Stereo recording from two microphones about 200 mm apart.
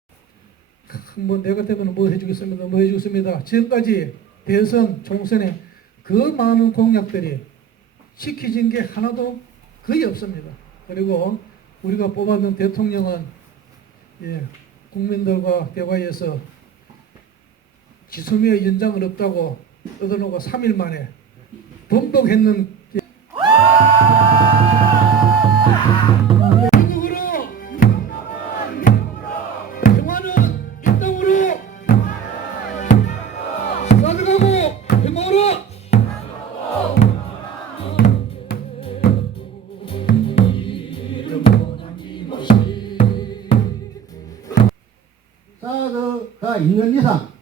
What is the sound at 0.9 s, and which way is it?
A man's voice, 50° left (ahead or behind).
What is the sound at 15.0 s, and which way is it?
A man's voice, 50° left (ahead or behind).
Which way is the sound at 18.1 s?
50° left (ahead or behind).